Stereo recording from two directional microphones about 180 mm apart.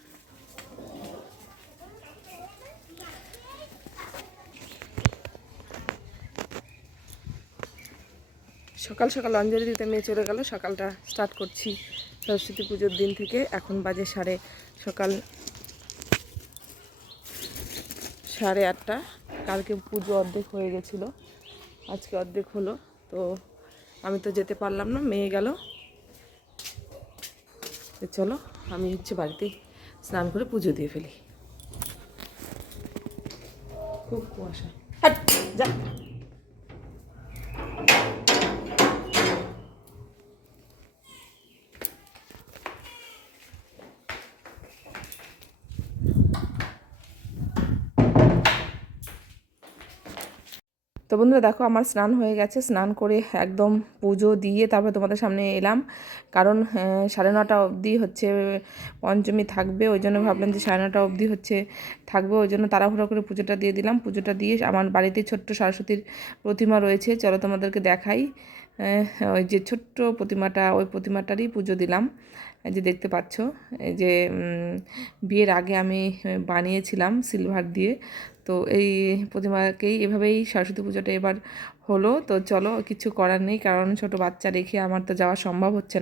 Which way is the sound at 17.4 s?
60° left (ahead or behind).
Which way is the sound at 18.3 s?
10° left (ahead or behind).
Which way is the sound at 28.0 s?
10° right (ahead or behind).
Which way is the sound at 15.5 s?
50° left (ahead or behind).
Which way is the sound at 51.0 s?
15° right (ahead or behind).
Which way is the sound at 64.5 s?
15° right (ahead or behind).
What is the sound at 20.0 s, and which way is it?
Speech, 25° right (ahead or behind).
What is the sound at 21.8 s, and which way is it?
A woman's voice, 20° right (ahead or behind).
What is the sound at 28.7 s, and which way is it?
A woman's voice, centre (ahead or behind).